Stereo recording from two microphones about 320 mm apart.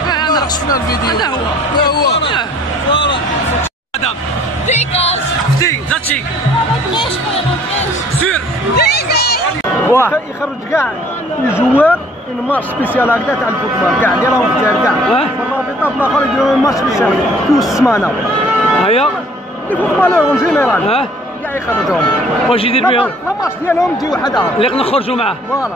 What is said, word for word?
هذا شفنا الفيديو هذا هو هذا هو فوالا هذا ديكاس دي زاتشي سير واه يخرج كاع لي جوار ان مارش سبيسيال هكذا تاع الفوتبال كاع اللي راهم في الجزائر كاع الرابطه بالاخر يديروا مارش سبيسيال تو السمانه هيا لي فوتبالور اون جينيرال كاع يخرجوهم واش يدير بهم لا مارش ديالهم تجي وحدها اللي نخرجوا معاه فوالا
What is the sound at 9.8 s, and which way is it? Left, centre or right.
Speech, centre.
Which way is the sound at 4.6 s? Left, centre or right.
Centre.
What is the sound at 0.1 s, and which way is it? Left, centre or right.
Speech, centre.